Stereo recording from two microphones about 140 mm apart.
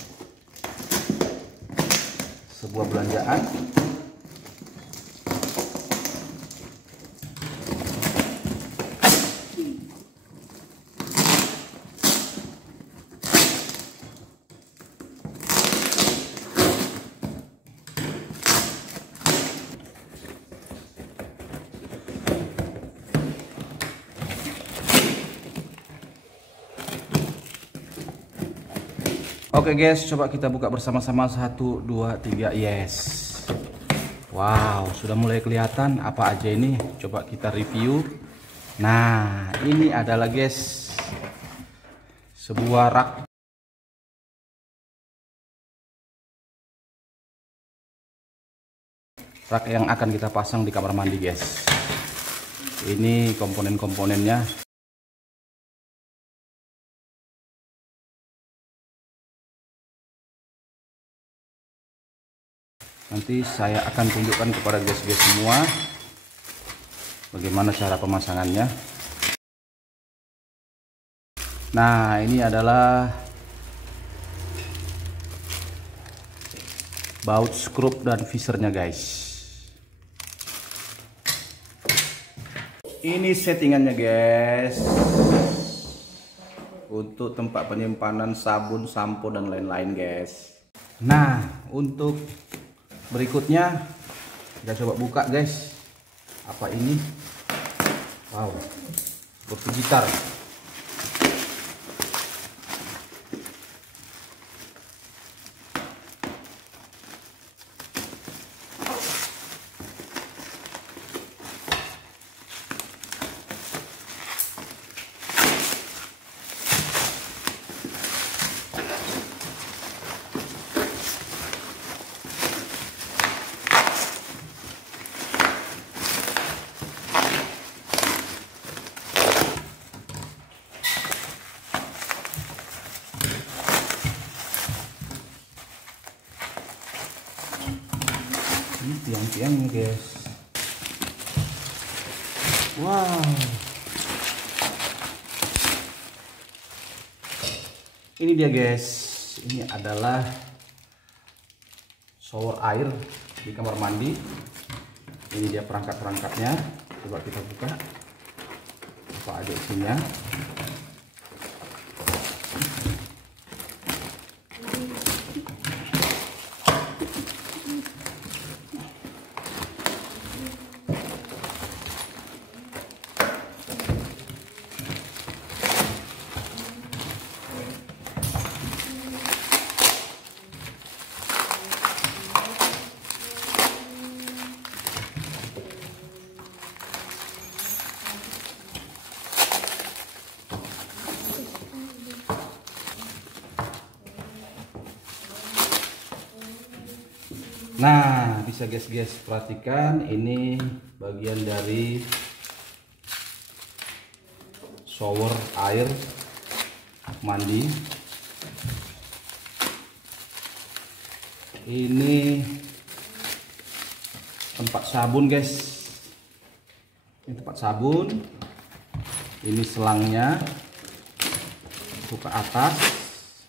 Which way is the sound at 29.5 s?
Centre (ahead or behind).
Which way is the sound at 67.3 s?
5° right (ahead or behind).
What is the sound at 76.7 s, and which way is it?
Speech, 5° right (ahead or behind).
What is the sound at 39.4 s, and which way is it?
Speech, 5° right (ahead or behind).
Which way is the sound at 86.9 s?
15° left (ahead or behind).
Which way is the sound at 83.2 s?
15° left (ahead or behind).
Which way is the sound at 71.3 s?
5° right (ahead or behind).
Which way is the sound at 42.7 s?
5° left (ahead or behind).